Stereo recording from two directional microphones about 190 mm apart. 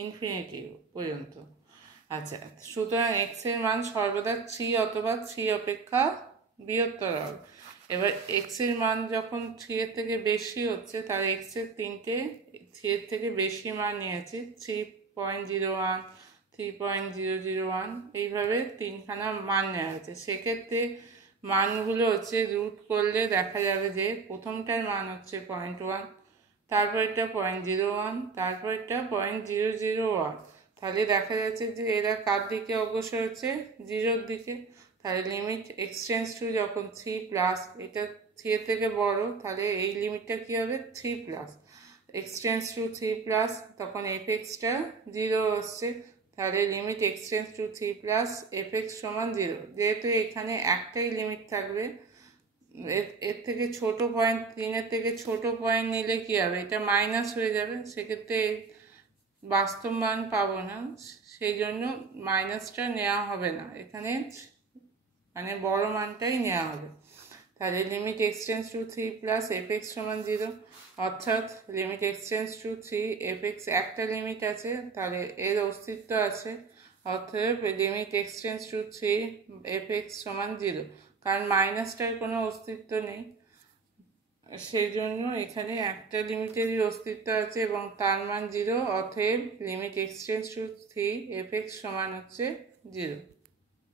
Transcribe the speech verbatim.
Infinity পর্যন্ত। আচ্ছা, সুতরাং এক্স এর মান সর্বদা থ্রি অথবা থ্রি অপেক্ষা বৃহত্তর হবে। এবার এক্স এর মান যখন থ্রি এর থেকে বেশি হচ্ছে, তাহলে এক্স এর তিনটে থ্রি এর থেকে বেশি মান নিয়েছি, three point zero one three point zero zero one এইভাবে তিনখানা মান নেওয়া হয়েছে। সেক্ষেত্রে মানগুলো হচ্ছে রুট করলে দেখা যাবে যে প্রথমটার মান হচ্ছে পয়েন্ট ওয়ান, তারপর এটা পয়েন্ট জিরো ওয়ান, তারপর এটা পয়েন্ট জিরো জিরো ওয়ান। তাহলে দেখা যাচ্ছে যে এরা কার দিকে অগ্রসর হচ্ছে, জিরোর দিকে। তাহলে লিমিট এক্সটেন্স টু যখন থ্রি প্লাস, এটা থ্রি এর থেকে বড়, তাহলে এই লিমিটটা কী হবে, three plus এক্সটেন্স two three plus, তখন এফ এক্সটা জিরো হচ্ছে। তাহলে limit এক্সটেন্স two three plus F x সমান জিরো। যেহেতু এখানে একটাই লিমিট থাকবে, এর থেকে ছোট পয়েন্ট, তিনের থেকে ছোট পয়েন্ট নিলে কী হবে, এটা মাইনাস হয়ে যাবে, সেক্ষেত্রে বাস্তব মান পাবো না, সেই জন্য মাইনাসটা নেওয়া হবে না, এখানে মানে বড় মানটাই নেওয়া হবে। তাহলে limit এক্সটেন্স two three plus F x সমান জিরো, অর্থাৎ limit এক্সটেন্স two three F x একটা লিমিট আছে, তাহলে এর অস্তিত্ব আছে, অর্থাৎ limit এক্সটেন্স two three F x সমান জিরো, কারণ মাইনাসটার কোনো অস্তিত্ব নেই, সেই জন্য এখানে একটা লিমিটেরই অস্তিত্ব আছে এবং তার মান জিরো, অতএব limit এক্সটেন্স two three F x সমান হচ্ছে জিরো।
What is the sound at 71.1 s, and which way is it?
Speech, 15° right (ahead or behind).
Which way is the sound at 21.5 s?
15° right (ahead or behind).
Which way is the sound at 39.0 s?
15° right (ahead or behind).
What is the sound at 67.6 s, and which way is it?
A woman's voice, 15° right (ahead or behind).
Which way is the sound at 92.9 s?
5° right (ahead or behind).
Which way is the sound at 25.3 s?
15° right (ahead or behind).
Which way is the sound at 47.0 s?
15° right (ahead or behind).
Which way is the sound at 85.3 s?
25° left (ahead or behind).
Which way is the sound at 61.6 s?
10° right (ahead or behind).